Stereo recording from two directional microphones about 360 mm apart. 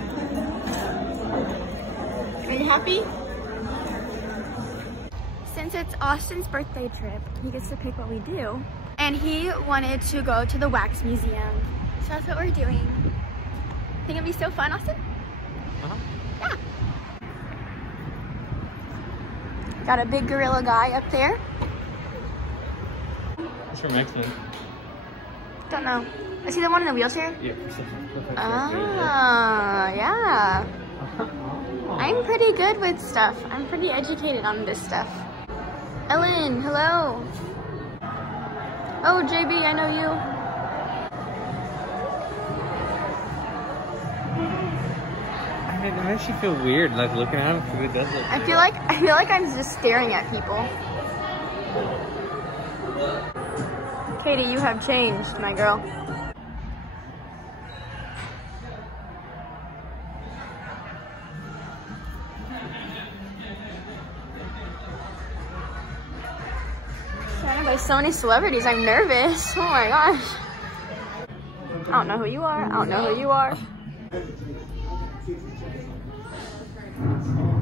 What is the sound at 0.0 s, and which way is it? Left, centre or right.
Chatter, centre.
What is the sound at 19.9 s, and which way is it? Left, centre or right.
A woman's voice, centre.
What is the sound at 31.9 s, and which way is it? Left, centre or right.
A woman's voice, centre.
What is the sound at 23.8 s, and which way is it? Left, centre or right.
Speech, centre.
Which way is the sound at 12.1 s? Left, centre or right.
Centre.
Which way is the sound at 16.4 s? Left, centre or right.
Centre.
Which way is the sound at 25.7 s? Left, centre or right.
Centre.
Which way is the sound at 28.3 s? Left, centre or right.
Centre.